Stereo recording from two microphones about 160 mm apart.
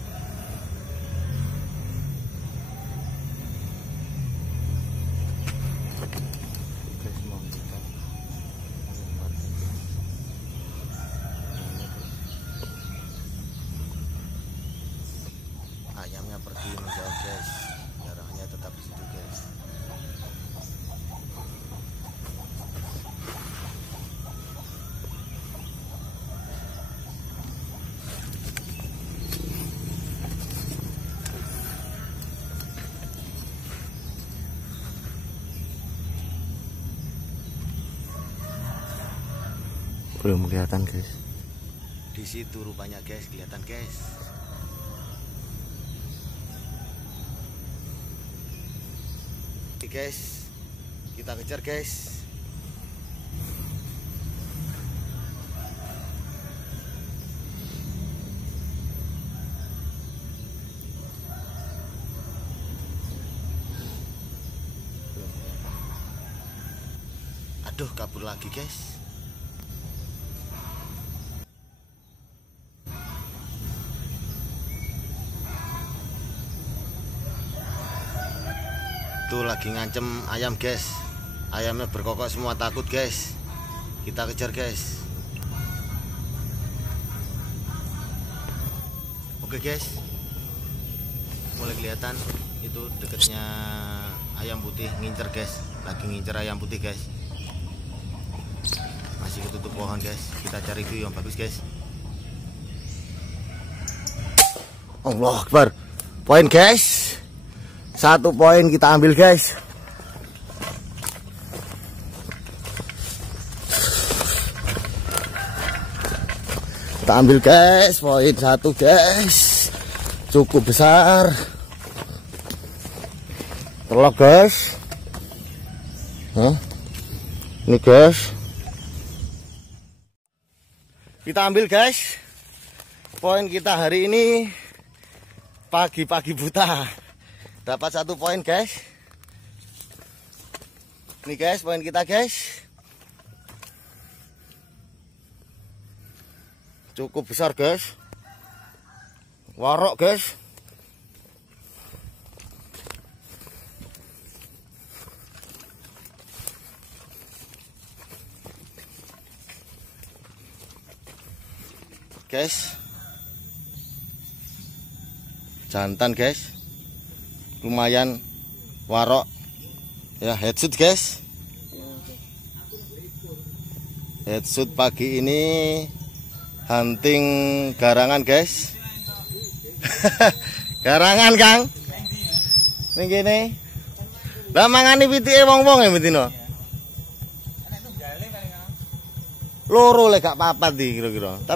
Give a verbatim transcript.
Ayamnya pergi menjauh guys, darahnya tetap di situ guys. Belum kelihatan guys. Di situ rupanya guys, kelihatan guys. Guys, kita kejar guys. Aduh, kabur lagi guys. Tuh lagi ngancem ayam guys. Ayamnya berkokok semua, takut guys. Kita kejar guys. Oke guys, mulai kelihatan itu dekatnya ayam putih ngincer guys. Lagi ngincer ayam putih guys. Masih ketutup pohon guys. Kita cari view yang bagus guys. Allah Akbar. Poin guys. Satu poin kita ambil guys. Kita ambil guys, poin satu guys. Cukup besar. Telok guys. Hah? Ini guys. Kita ambil guys. Poin kita hari ini pagi-pagi buta. Dapat satu poin guys. Ini guys poin kita guys. Cukup besar guys. Warok guys. Guys. Jantan guys. Lumayan warok ya, headshot guys. Headshot pagi ini hunting garangan guys. Garangan Kang ini gini lah mangani pitike wong-wong ya betino loro lek gak papat iki kira-kira.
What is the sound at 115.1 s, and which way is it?
Music, centre (ahead or behind).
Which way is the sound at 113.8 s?
30° left (ahead or behind).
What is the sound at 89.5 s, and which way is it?
Speech, centre (ahead or behind).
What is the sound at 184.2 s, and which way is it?
A man's voice, 5° right (ahead or behind).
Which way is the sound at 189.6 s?
15° right (ahead or behind).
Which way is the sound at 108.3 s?
15° left (ahead or behind).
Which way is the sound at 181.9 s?
20° left (ahead or behind).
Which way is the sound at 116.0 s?
Centre (ahead or behind).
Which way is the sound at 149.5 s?
15° left (ahead or behind).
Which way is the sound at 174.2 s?
Centre (ahead or behind).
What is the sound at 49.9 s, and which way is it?
Speech, centre (ahead or behind).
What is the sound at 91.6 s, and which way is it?
Speech, centre (ahead or behind).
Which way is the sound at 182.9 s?
20° right (ahead or behind).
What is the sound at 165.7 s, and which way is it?
Speech, 5° right (ahead or behind).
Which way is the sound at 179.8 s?
Centre (ahead or behind).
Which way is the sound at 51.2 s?
Centre (ahead or behind).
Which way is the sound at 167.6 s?
10° right (ahead or behind).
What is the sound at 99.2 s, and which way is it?
Speech, centre (ahead or behind).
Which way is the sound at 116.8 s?
20° left (ahead or behind).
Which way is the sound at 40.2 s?
10° left (ahead or behind).